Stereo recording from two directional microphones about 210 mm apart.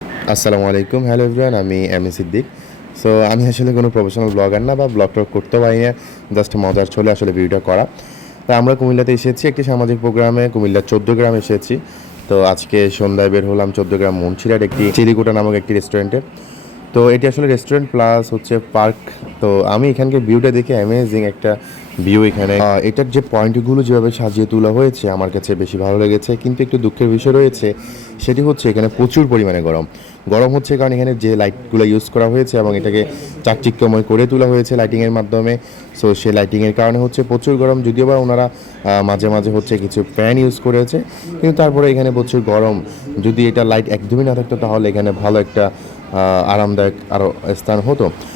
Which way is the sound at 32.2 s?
30° left (ahead or behind).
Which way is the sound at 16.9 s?
30° left (ahead or behind).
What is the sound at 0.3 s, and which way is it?
Speech, 45° left (ahead or behind).